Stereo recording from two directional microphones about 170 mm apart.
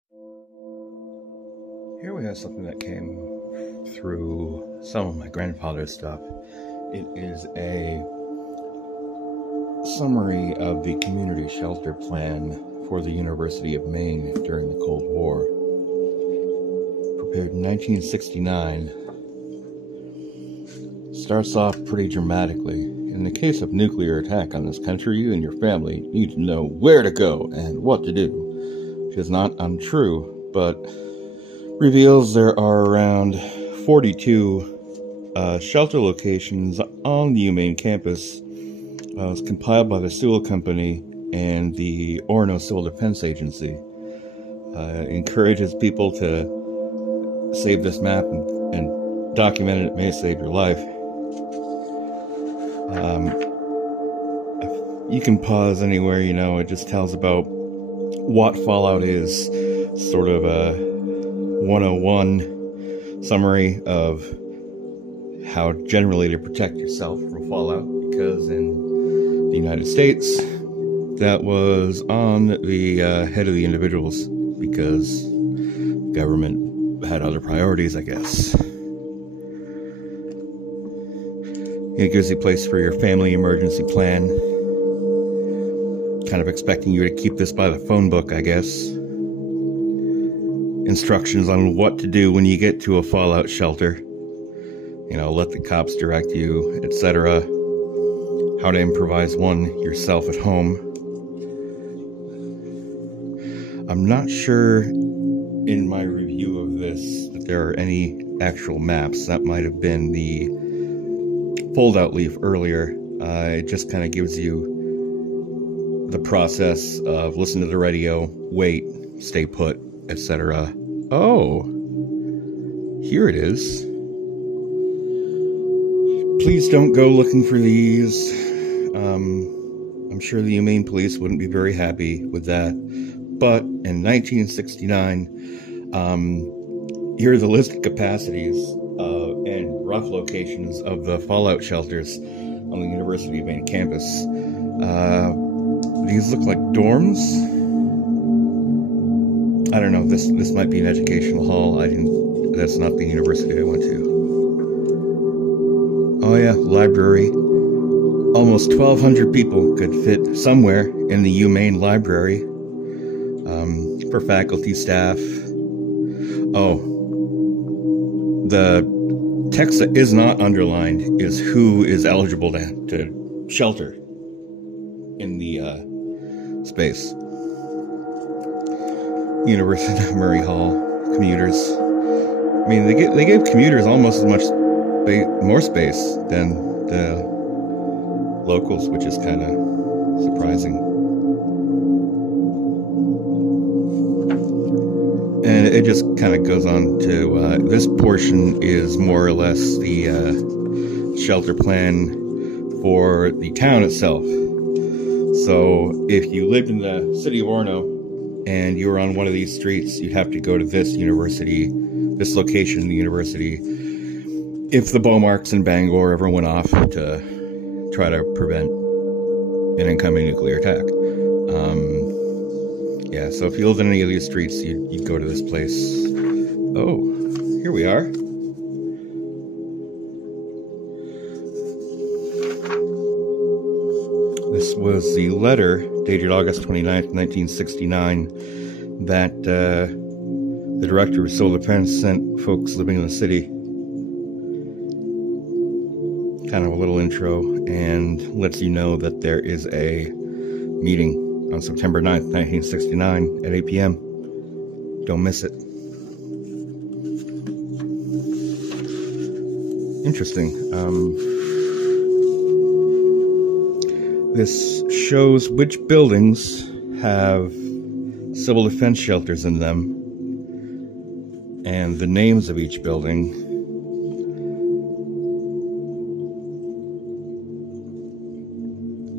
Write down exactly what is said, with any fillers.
Here we have something that came through some of my grandfather's stuff. It is a summary of the community shelter plan for the University of Maine during the Cold War. Prepared in nineteen sixty-nine. Starts off pretty dramatically. In the case of nuclear attack on this country, you and your family need to know where to go and what to do. Which is not untrue, but reveals there are around forty-two uh, shelter locations on the UMaine campus. Uh, it was compiled by the Sewell Company and the Orono Civil Defense Agency. Uh, encourages people to save this map and, and document it. It may save your life. Um, you can pause anywhere, you know, it just tells about what Fallout is, sort of a one oh one summary of how generally to protect yourself from fallout, because in the United States, that was on the uh, head of the individuals, because government had other priorities, I guess. It gives you a place for your family emergency plan. Kind of expecting you to keep this by the phone book, I guess. Instructions on what to do when you get to a fallout shelter. You know, let the cops direct you, et cetera. How to improvise one yourself at home. I'm not sure in my review of this that there are any actual maps. That might have been the fold-out leaf earlier. Uh, it just kind of gives you the process of listen to the radio, wait, stay put, et cetera. Oh, here it is. Please don't go looking for these. Um, I'm sure the UMaine police wouldn't be very happy with that. But in nineteen sixty-nine, um, here are the listed capacities uh, and rough locations of the fallout shelters on the University of Maine campus. Uh, these look like dorms. I don't know, this this might be an educational hall. I didn't, that's not the university I went to. Oh yeah, library. Almost twelve hundred people could fit somewhere in the UMaine library. Um, for faculty, staff. Oh, the text that is not underlined is who is eligible to, to shelter in the uh, space. University of Murray Hall, commuters. I mean, they get, they gave commuters almost as much spa more space than the locals, which is kind of surprising. And it just kind of goes on to, uh, this portion is more or less the uh, shelter plan for the town itself. So if you lived in the city of Orono and you were on one of these streets, you'd have to go to this university, this location in the university, if the Beaumarks in Bangor ever went off to try to prevent an incoming nuclear attack. Um... Yeah, so if you lived in any of these streets, you'd, you'd go to this place. Oh, here we are. This was the letter dated August twenty-ninth, nineteen sixty-nine, that uh, the director of Civil Defense sent folks living in the city. Kind of a little intro, and lets you know that there is a meeting on September ninth, nineteen sixty-nine at eight p m Don't miss it. Interesting. Um, this shows which buildings have civil defense shelters in them and the names of each building.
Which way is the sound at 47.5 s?
40° right (ahead or behind).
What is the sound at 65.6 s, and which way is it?
Speech, 45° right (ahead or behind).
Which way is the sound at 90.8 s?
65° right (ahead or behind).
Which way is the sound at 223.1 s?
70° right (ahead or behind).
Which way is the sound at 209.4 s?
50° right (ahead or behind).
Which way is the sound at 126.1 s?
45° right (ahead or behind).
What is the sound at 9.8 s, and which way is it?
Speech, 35° right (ahead or behind).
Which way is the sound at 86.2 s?
55° right (ahead or behind).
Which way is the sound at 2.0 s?
5° left (ahead or behind).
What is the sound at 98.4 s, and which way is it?
Speech, 45° right (ahead or behind).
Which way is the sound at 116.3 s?
60° right (ahead or behind).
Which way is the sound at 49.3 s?
35° right (ahead or behind).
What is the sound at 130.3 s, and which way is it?
Speech, 65° right (ahead or behind).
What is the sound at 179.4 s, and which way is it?
Speech, 75° right (ahead or behind).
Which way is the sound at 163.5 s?
75° right (ahead or behind).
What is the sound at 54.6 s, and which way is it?
Speech, 45° right (ahead or behind).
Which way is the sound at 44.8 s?
35° right (ahead or behind).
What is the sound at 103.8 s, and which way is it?
Speech, 65° right (ahead or behind).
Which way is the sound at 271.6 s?
45° right (ahead or behind).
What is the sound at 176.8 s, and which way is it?
Speech, 70° right (ahead or behind).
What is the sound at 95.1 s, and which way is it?
Speech, 60° right (ahead or behind).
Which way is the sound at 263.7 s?
55° right (ahead or behind).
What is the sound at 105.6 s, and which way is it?
Speech, 45° right (ahead or behind).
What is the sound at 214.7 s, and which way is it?
Speech, 60° right (ahead or behind).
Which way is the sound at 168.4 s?
65° right (ahead or behind).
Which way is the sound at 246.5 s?
50° right (ahead or behind).